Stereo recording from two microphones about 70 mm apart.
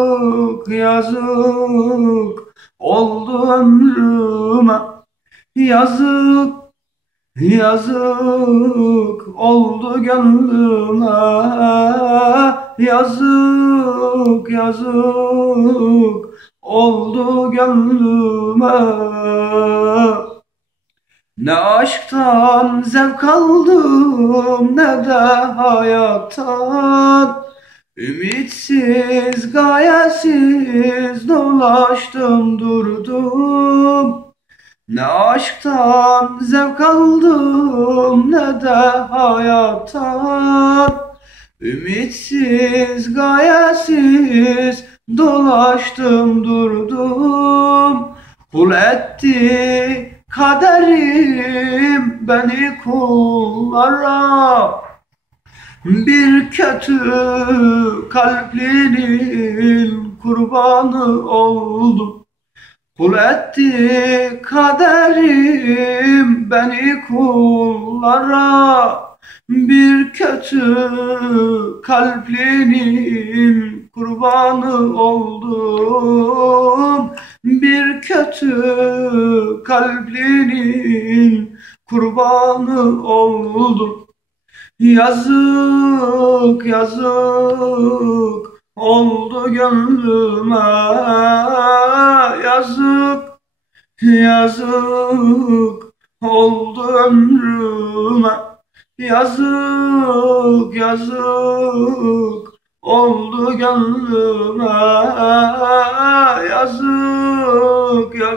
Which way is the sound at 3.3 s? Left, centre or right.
Left.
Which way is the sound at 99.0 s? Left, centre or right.
Left.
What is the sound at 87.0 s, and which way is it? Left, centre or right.
Humming, left.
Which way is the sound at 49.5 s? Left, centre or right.
Left.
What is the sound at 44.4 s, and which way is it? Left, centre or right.
Speech, left.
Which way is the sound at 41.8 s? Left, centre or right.
Left.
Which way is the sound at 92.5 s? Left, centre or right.
Left.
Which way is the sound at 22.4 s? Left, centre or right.
Left.